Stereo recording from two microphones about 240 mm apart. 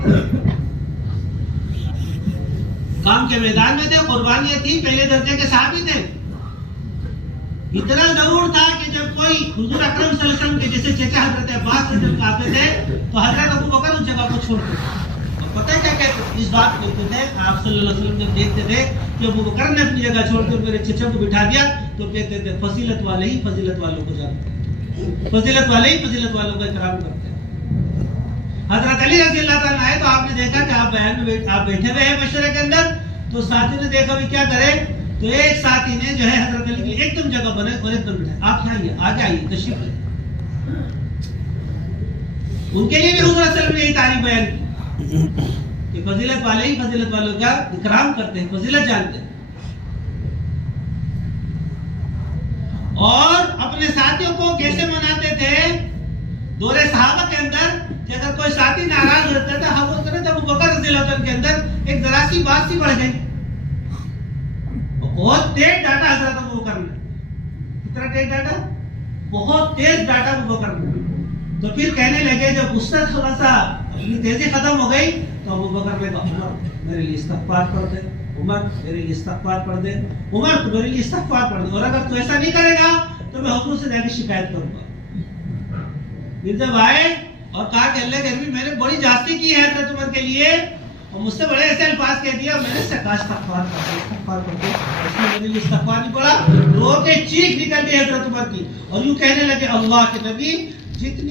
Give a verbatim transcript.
काम के मैदान में थे, कुर्बानियां थी, पहले दर्जे के सहाबी थे। इतना जरूर था कि जब कोई हुजूर अकरम सल्लल्लाहु अलैहि वसल्लम के जैसे चचा हजरत अब्बास से जब आते थे तो हजरत अबू बकर उस जगह को छोड़ते थे। तो पता है क्या कहते, इस बात कहते थे आप सल्लल्लाहु अलैहि वसल्लम जब देखते थे कि अबू बकर ने अपनी जगह छोड़कर मेरे चचा को बिठा दिया तो कहते थे फजीलत वाले ही फजीलत वालों को जानते, फजीलत वाले ही फजीलत वालों का इकराम करते हैं। हजरत अली रज़ी अल्लाह ताला आए तो आपने देखा कि आप बयान में आप बैठे हुए हैं मशवरे के अंदर, तो साथी ने देखा भी क्या करे, तो एक साथी ने जो है हजरत अली की एकदम जगह बने और एकदम बिठाए, आप क्या आइए आगे आइए तशरीफ लाइए। उनके लिए भी हुजूर सल्लल्लाहु अलैहि वसल्लम ने ये तारीफ बयान की कि फजीलत वाले ही फजीलत वालों का इकराम करते हैं, फजीलत जानते हैं। और अपने साथियों को कैसे मनाते थे दौरे सहाबा के अंदर कि अगर कोई साथी नाराज होता था, हम बोलते थे अबू बकर रज़ियल्लाहु अन्हु के अंदर एक जरा सी बात सी बढ़ गई, बहुत तेज डाटा हजरत अबू बकर ने, कितना तेज डाटा, बहुत तेज डाटा अबू बकर ने। तो फिर कहने लगे जब गुस्सा थोड़ा सा अपनी तेजी खत्म हो गई तो अबू बकर ने कहा उमर मेरे लिए इस्तग़फ़ार पढ़ दे, उमर मेरे लिए इस्तग़फ़ार पढ़ दे, उमर तू मेरे लिए इस्तग़फ़ार पढ़ दे, और अगर तू ऐसा नहीं करेगा तो मैं हुजूर से जाकर शिकायत करूंगा। फिर जब आए और कहा कि अल्लाह के नबी मैंने बड़ी जास्ती की है हज़रत उमर के लिए और मुझसे बड़े ऐसे अल्फाज कह दिया, मैंने इस्तग़फ़ार इस्तग़फ़ार कर दिया, उसने मेरे लिए इस्तग़फ़ार नहीं पढ़ा, रो के चीख निकल गई हज़रत उमर की और यूं कहने लगे अल्लाह के नबी जितनी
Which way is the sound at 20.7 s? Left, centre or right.
Right.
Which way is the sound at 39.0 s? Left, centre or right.
Right.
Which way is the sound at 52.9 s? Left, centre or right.
Right.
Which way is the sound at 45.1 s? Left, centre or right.
Centre.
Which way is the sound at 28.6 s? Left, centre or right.
Right.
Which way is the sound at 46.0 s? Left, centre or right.
Right.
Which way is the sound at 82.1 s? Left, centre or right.
Right.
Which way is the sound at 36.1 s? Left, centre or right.
Right.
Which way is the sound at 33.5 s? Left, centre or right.
Right.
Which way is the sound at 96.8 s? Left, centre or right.
Right.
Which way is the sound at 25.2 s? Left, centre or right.
Right.